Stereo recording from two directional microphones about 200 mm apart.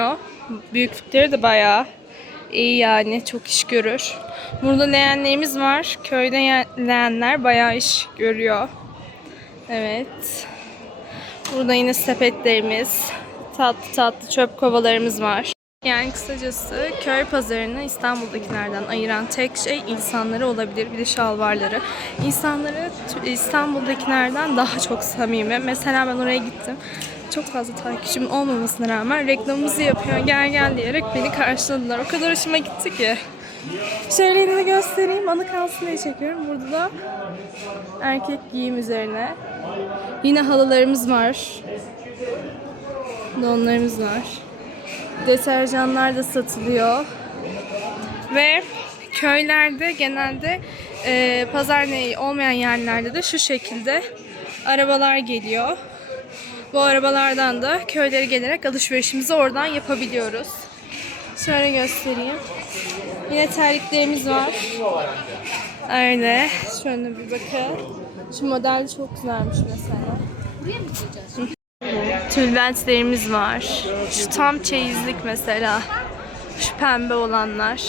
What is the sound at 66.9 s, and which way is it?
A woman's voice, 40° right (ahead or behind).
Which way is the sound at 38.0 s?
10° right (ahead or behind).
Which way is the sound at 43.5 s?
55° right (ahead or behind).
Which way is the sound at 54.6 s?
35° right (ahead or behind).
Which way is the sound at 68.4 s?
20° right (ahead or behind).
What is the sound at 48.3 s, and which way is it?
Speech, 5° right (ahead or behind).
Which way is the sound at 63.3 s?
30° left (ahead or behind).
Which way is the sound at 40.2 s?
50° right (ahead or behind).